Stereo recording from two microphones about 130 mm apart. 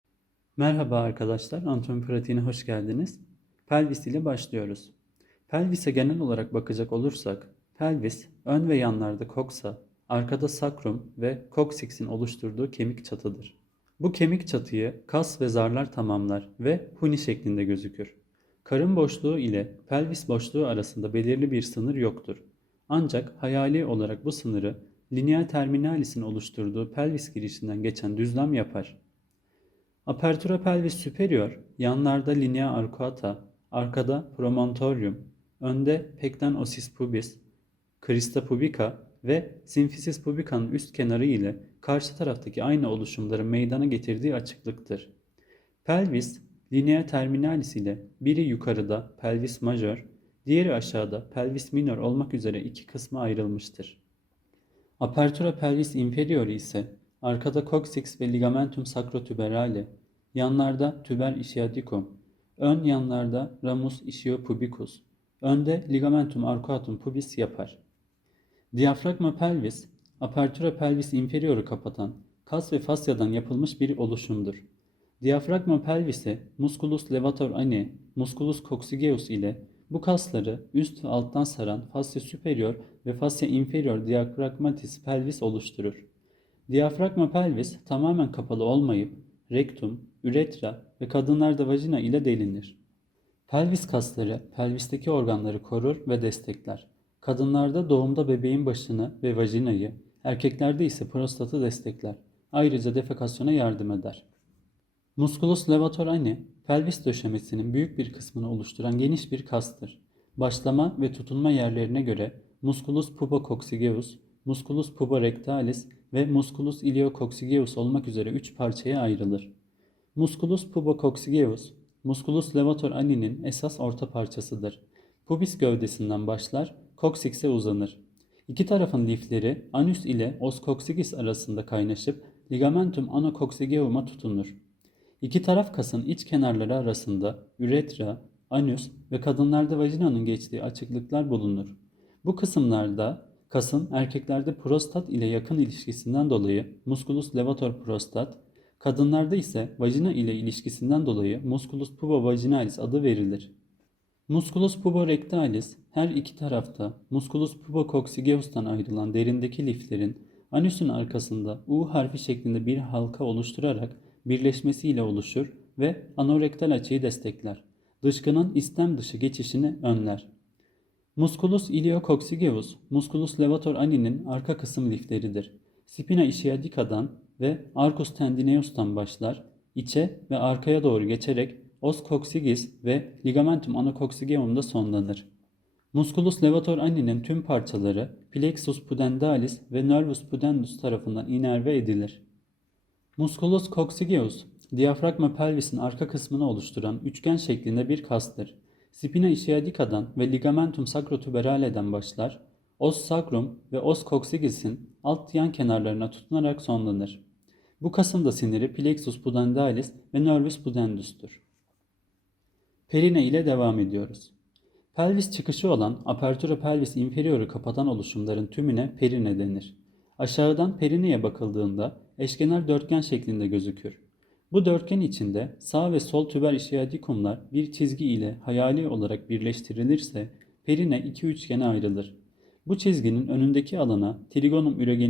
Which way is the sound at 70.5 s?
35° left (ahead or behind).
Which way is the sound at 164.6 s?
45° left (ahead or behind).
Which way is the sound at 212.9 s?
35° left (ahead or behind).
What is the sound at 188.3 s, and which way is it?
Speech, 45° left (ahead or behind).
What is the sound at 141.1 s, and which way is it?
Speech, 40° left (ahead or behind).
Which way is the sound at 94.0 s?
40° left (ahead or behind).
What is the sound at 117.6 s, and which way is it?
Speech, 40° left (ahead or behind).